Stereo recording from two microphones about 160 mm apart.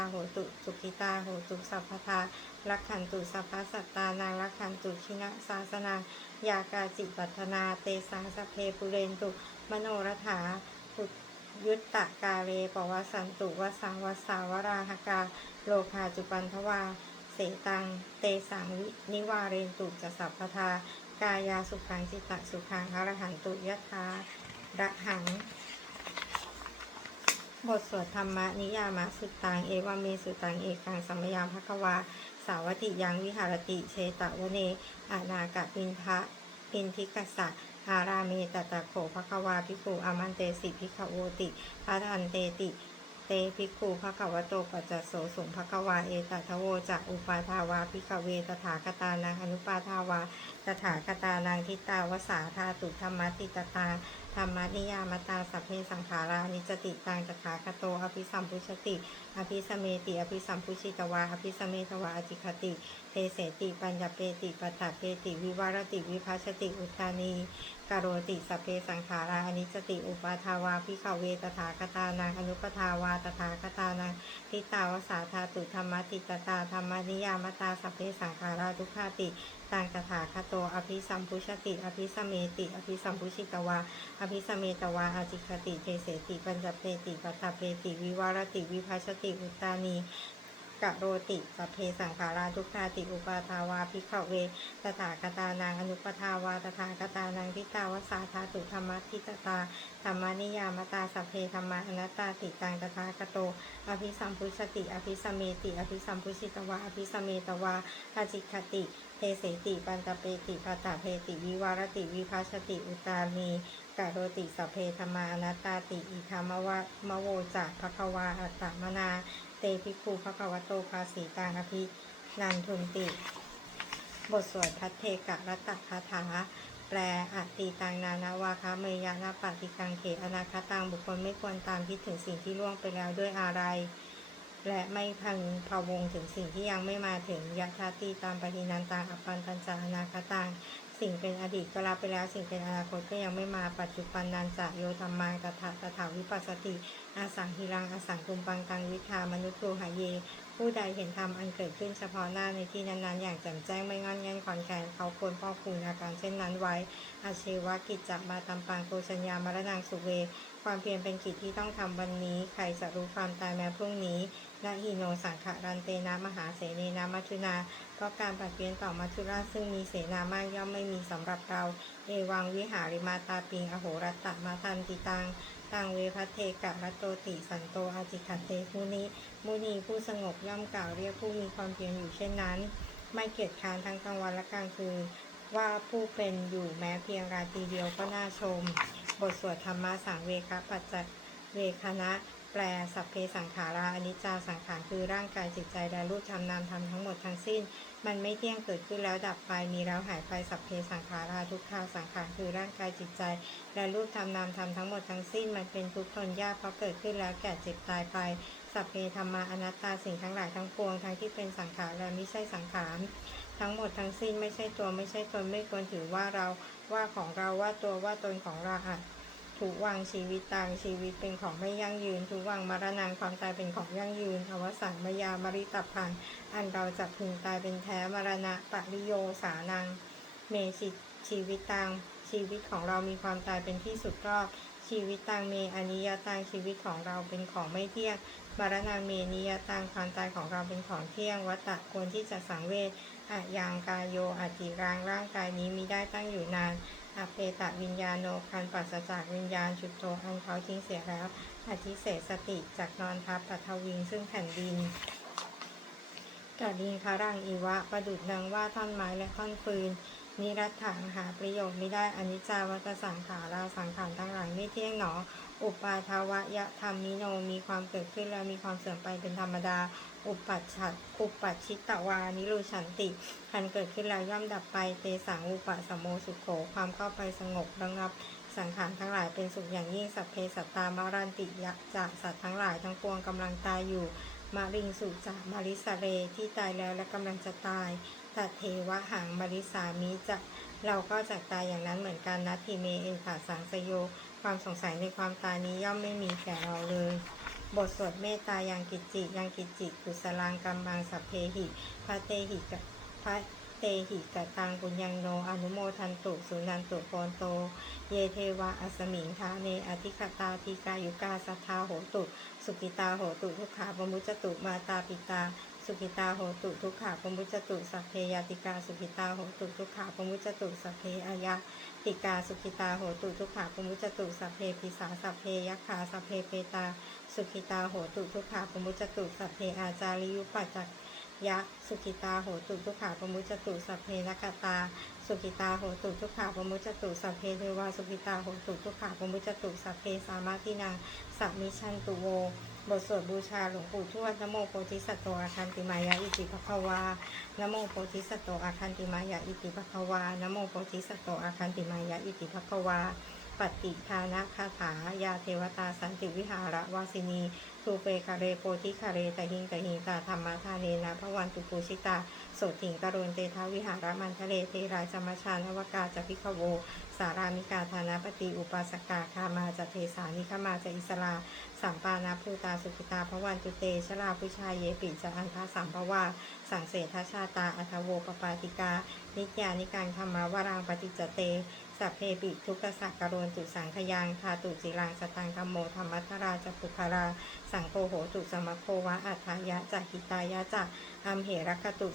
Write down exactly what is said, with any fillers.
โหตุสุขิตาโหตุสัพพทารักขันตุสัพพสัตตานังรักขันตุชินะศาสนังยากาจิปัฏนาเตสังสเพปุเรนตุมโนรถาปุยุตตะกาเลปวสันตุวสังวสาวราหกาโลคาจุปันทวาเสตังเตสังวินิวาเรนตุจะสัพพทากายาสุขังจิตตสุขังอรหันตุยะถาระหังบทสวดธรรมนิยามสุตตังเอวเมสุตังเอกังสัมมยามภควาสาวัติยังวิหารติเชตวเนอานากะปินทะปินทิกัสสะอาราเมตตะโขภควาภิกขุอามันเตสิภิกขโวติพระทันเตติเตภิกขุภควโตปัจจโสสุงภควาเอตทะโวจะอุปาทาวาภิกขเวตถาคตานังอนุปาทาวาตถาคตานังทิตาวสาธาตุธรรมติตตาธรรมนิยามตาสัพเพสังขารานิจติตังตถาคโตอภิสัมพุชติอภิสเมติอภิสัมพุชิตวาอภิสเมตวาอจิคติเทเสติปัญญเปติปัฏฐเพติวิวารติวิภัชติอุทานีกโรติสัพเพสังขารานิจติอุปาทาวาภิกขเวตถาคตานังอนุปทาวาตถาคตานังทิตาวสาธาตุธรรมติตตาธรรมนิยามตาสัพเพสังขาราทุกขาติตังตถาคโตอภิสัมพุชติอภิสเมติอภิสัมพุชิตวาอภิสเมตวาอจิคติเทเสติปัญจเปติปัฏฐเพติวิวารติวิภัชติอุตานีกโรติสัพเพสังขาราทุกขาติอุปาทาวาภิกขเวตถาคตานังอนุปทาวาตถาคตานังทิตาวสาธาตุธรรมทิตตาธรรมนิยามตาสัพเพธรรมอนัตตาติตังตถาคโตอภิสัมพุชติอภิสเมติอภิสัมพุชิตวาอภิสเมตวาอจิคติเทเสติปัญจเปติปัฏฐเพติวิวารติวิภัชติอุตานีกโรติสัพเพธรรมอนัตตาติอิธรรมวะมโวจะภควาอัตตมนาเตภิกขุภควโตภาสีตังอภินันทุนติบทสวดพัทเทกะรัตตคาถาแปลอัตติตังนานาวาคะเมยานาปฏิกังเขอนาคตังบุคคลไม่ควรตามคิดถึงสิ่งที่ล่วงไปแล้วด้วยอะไรและไม่พังพะวงถึงสิ่งที่ยังไม่มาถึงยะทาติตามปฏินันตังอปันตัญจาอนาคตังสิ่งเป็นอดีตก็รับไปแล้วสิ่งเป็นอนาคตก็ยังไม่มาปัจจุบันนันจะโยธรรมังตถาตถาวิปัสสติอาสังหิรังอาสังกุมปังตังวิธามนุโกหายเยผู้ใดเห็นธรรมอันเกิดขึ้นเฉพาะหน้าในที่นั้นๆอย่างแจ่มแจ้งไม่งอนแง่นขอนแขนเขาควรป้องคุมอาการเช่นนั้นไว้อาเชวะกิจจะมาตำปังโกชัญญามรณังสุเวความเพียรเป็นกิจที่ต้องทำวันนี้ใครจะรู้ความตายแม้พรุ่งนี้นะหิโนสังขรันเตนะมหาเสเนนะมัจจุนาเพราะการปัดเปลี่ยนต่อมัจจุราชซึ่งมีเสนามากย่อมไม่มีสำหรับเราเอวังวิหาริมาตาปิงอโหรัตตมาทันติตังตังเวพัทเทกะรัตโตติสันโตอาจิคัตเตมุนิมุนีผู้สงบย่อมกล่าวเรียกผู้มีความเพียรอยู่เช่นนั้นไม่เกียจคร้านทั้งกลางวันและกลางคืนว่าผู้เป็นอยู่แม้เพียงราตรีเดียวก็น่าชมบทสวดธรรมะสังเวคะปัจจเวคนะแปลสัพเพสังขาราอนิจจาสังขารคือร่างกายจิตใจและรูปธรรมนามธรรมทั้งหมดทั้งสิ้นมันไม่เที่ยงเกิดขึ้นแล้วดับไปมีแล้วหายไปสัพเพสังขาราทุกขาสังขารคือร่างกายจิตใจและรูปธรรมนามธรรมทั้งหมดทั้งสิ้นมันเป็นทุกข์ทนยากเพราะเกิดขึ้นแล้วแก่เจ็บตายไปสัพเพธรรมาอนัตตาสิ่งทั้งหลายทั้งปวงทั้งที่เป็นสังขารและไม่ใช่สังขาร ทั้งหมดทั้งสิ้นไม่ใช่ตัวไม่ใช่ตนไม่ควรถือว่าเราว่าของเราว่าตัวว่าตนของเราอ่ะทุกวังชีวิตต่างชีวิตเป็นของไม่ยั่งยืนทุกวังมรณะความตายเป็นของยั่งยืนอวสังมยามริตพังอันเราจักพึงตายเป็นแท้มรณะปริโยสานังเมชิชีวิตต่างชีวิตของเรามีความตายเป็นที่สุดรอบชีวิตต่างเมอนิยตังชีวิตของเราเป็นของไม่เที่ยงมรณะเมนิยตังความตายของเราเป็นของเที่ยงวัตตะควรที่จะสังเวชอะยังกายโยอติรางร่างกายนี้มิได้ตั้งอยู่นานอเปตะวิญญาโนคันปัสสจากวิญญาณชุดโตอันเขาทิ้งเสียแล้วอธิเสสติจากนอนทับปัทวิงซึ่งแผ่นดินกาดินคารังอีวะประดุจดังว่าท่อนไม้และท่อนฟืนนิรัตถังหาประโยชน์ไม่ได้อนิจจาวัฏสังขาราสังขารทั้งหลายไม่เที่ยงหนออุปาทวะธรรมมิโนมีความเกิดขึ้นและมีความเสื่อมไปเป็นธรรมดาอุปัชชัดอุปัชชิตตวานิรุชันติคันเกิดขึ้นแล้วย่อมดับไปเตสังอุปสมโมสุโขความเข้าไปสงบระงับสังขารทั้งหลายเป็นสุขอย่างยิ่งสัพเพสัตตามรันติยะจะสัตว์ทั้งหลายทั้งปวงกำลังตายอยู่มาริงสุจามาริสเรที่ตายแล้วและกำลังจะตายตัดเทวะหังมาริสามิจะเราก็จะตายอย่างนั้นเหมือนกันนะทีเมเอขาสังสโยความสงสัยในความตายนี้ย่อมไม่มีแก่เราเลยบทสวดเมตตายังกิจจิยังกิจจิกุศลังกัมมังสัพเพหิพระเตหิกะพระเตหิกะตังปุญญังโนอนุโมทันตุสุนันตุโกนโตเยเทวะอัสมิงทาเนอธิคตาทีกายุกาสัทธาโหตุสุกิตาโหตุทุกขาปมุจจตุมาตาปิตาสุกิตาโหตุทุกขาปมุจจตุสัพเพยติกาสุกิตาโหตุทุกขาปมุจจตุสัพเพอายะติกาสุกิตาโหตุทุกขาปมุจจตุสัพเพปิสาสัพเพยัคขาสัพเพเปตาสุขิตาโหตุทุกขาปมุจจตุสัพเพอาจาริยุปัจจยะสุขิตาโหตุทุกขาปมุจจตุสัพเพนกตาสุขิตาโหตุทุกขาปมุจจตุสัพเพเทวาสุขิตาโหตุทุกขาปมุจจตุสัพเพสามาทินังสัมมิชันตุโวบทสวดบูชาหลวงปู่ทวดนะโมโพธิสัตโตอาคันติมายะอิติภควานะโมโพธิสัตโตอาคันติมายะอิติภควานะโมโพธิสัตโตอาคันติมายะอิติภควาปฏิทานะคาถายาเทวตาสันติวิหารวาสินีทูเปคาเรโพธิคาเรตหิงตหิงตาธรรมทาเนนะพระวันตุปูชิตาโสถิงกรุณเตทาวิหารมันทะเลเทราจมชานวกาจพิขโวสารามิกาธานาปฏิอุปาสกาคามาจเทสานิขมาจอิสลาสัมปานาภูตาสุขิตาพระวันตุเตชลาพุชาเยปิจอันทาสัมภวาสังเสทชาตาอัทโวปปาติกานิจานิกังธรรมวรังปฏิจเตสัพเพปิทุกขสักกโรนตุสังขยังทาตุจิรังสตังธัมโมธรรมัทราจปุคาราสังโฆโหตุสมโควะอัฏฐายะจักขิตายะจักอัมเหรคตุ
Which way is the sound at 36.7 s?
Centre (ahead or behind).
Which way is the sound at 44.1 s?
5° left (ahead or behind).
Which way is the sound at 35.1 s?
Centre (ahead or behind).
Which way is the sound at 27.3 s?
20° right (ahead or behind).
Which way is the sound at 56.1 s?
Centre (ahead or behind).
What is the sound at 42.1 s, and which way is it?
A woman's voice, centre (ahead or behind).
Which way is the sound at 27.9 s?
5° left (ahead or behind).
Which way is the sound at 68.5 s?
Centre (ahead or behind).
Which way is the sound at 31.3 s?
5° left (ahead or behind).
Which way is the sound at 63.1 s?
Centre (ahead or behind).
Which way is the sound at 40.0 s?
5° left (ahead or behind).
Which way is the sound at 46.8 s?
5° left (ahead or behind).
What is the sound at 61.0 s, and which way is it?
A woman's voice, 5° left (ahead or behind).